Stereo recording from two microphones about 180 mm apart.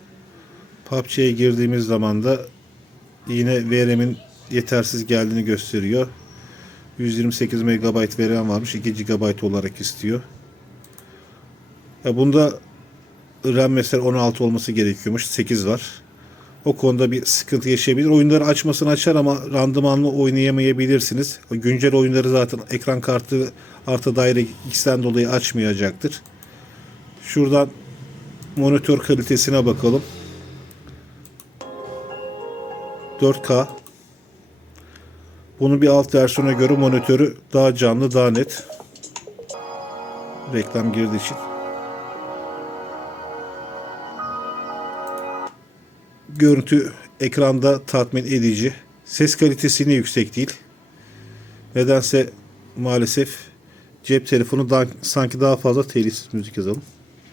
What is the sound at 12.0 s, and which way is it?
Speech, 15° right (ahead or behind).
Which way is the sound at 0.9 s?
20° right (ahead or behind).